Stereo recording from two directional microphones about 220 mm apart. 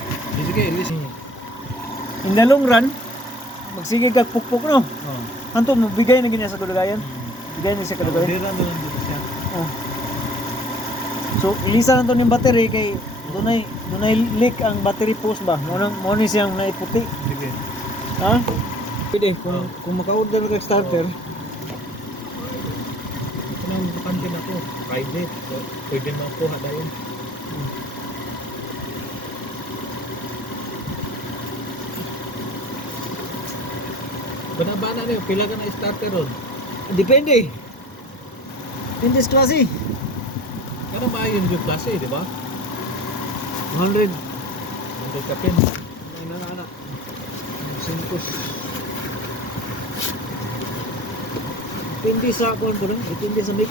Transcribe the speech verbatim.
In the long run, magsigig kag pukpok no. Oh. Anto mabigay na gina sa kadugayan. Bigay na sa kadugayan. Oh. So ilisa na to ning battery kay dunay dunay leak ang battery post ba. Mo nang mo ni siyang naiputi. Sige. Ha? Pwede kung oh. kung maka-order ka starter. Kanang bakante na ko. Private. So pwede mo kuha dayon. Bana-bana niyo, pila ka na starter ron? Depende. In this klase. Kano ba yung yung klase, di ba? one hundred. one hundred kapin. Ay na na na. Singkos. Depende sa kung po lang. Depende sa mix.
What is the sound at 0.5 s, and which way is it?
Speech, 45° left (ahead or behind).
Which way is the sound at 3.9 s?
20° left (ahead or behind).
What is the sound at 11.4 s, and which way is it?
Speech, 20° left (ahead or behind).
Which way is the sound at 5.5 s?
15° left (ahead or behind).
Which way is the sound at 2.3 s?
15° left (ahead or behind).